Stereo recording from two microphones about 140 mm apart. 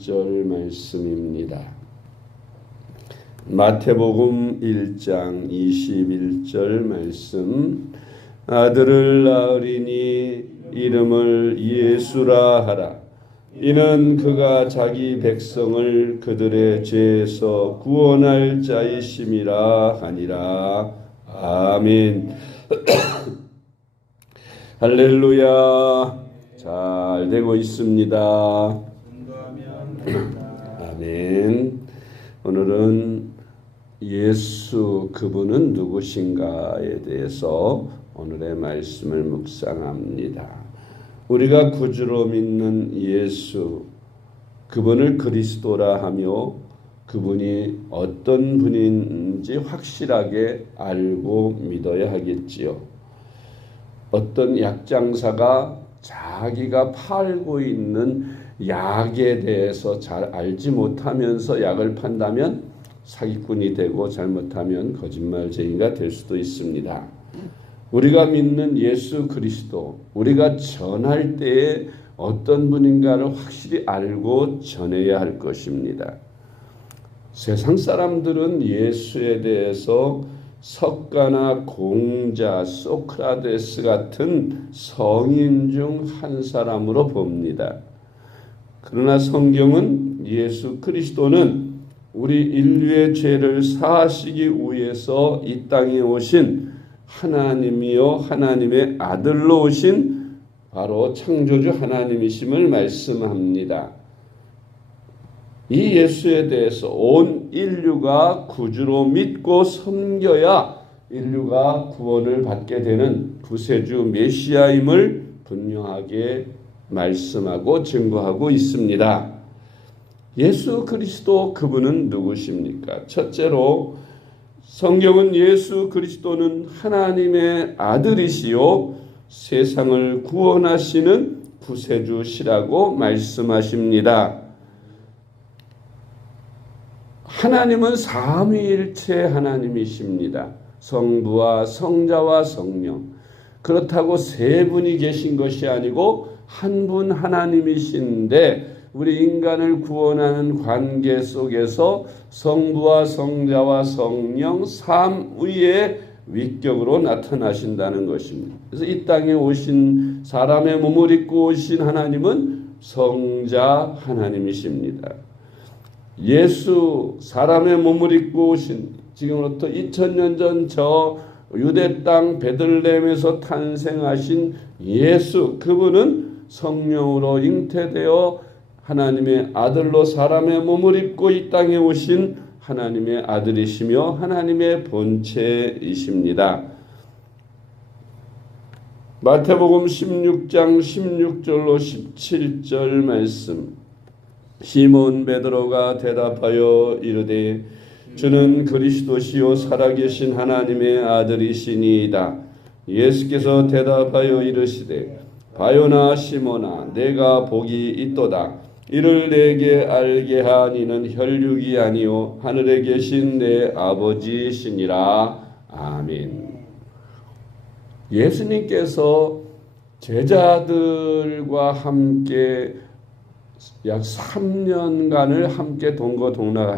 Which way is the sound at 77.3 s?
30° left (ahead or behind).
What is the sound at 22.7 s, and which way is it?
Throat clearing, 45° left (ahead or behind).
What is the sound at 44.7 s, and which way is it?
A man's voice, 30° left (ahead or behind).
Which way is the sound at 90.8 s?
30° left (ahead or behind).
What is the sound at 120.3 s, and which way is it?
Speech, 30° left (ahead or behind).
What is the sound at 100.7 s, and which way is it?
A man's voice, 35° left (ahead or behind).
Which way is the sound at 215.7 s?
30° left (ahead or behind).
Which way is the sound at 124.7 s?
35° left (ahead or behind).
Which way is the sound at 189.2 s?
35° left (ahead or behind).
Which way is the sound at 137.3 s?
30° left (ahead or behind).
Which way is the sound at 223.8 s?
30° left (ahead or behind).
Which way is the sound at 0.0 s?
30° left (ahead or behind).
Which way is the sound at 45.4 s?
25° left (ahead or behind).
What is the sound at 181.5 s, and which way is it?
A man's voice, 30° left (ahead or behind).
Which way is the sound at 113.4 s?
25° left (ahead or behind).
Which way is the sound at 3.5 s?
35° left (ahead or behind).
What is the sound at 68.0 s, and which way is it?
A man's voice, 30° left (ahead or behind).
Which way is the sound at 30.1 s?
25° left (ahead or behind).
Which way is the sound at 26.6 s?
30° left (ahead or behind).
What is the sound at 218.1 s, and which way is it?
Speech, 25° left (ahead or behind).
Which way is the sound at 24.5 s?
35° left (ahead or behind).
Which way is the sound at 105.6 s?
40° left (ahead or behind).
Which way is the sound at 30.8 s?
40° left (ahead or behind).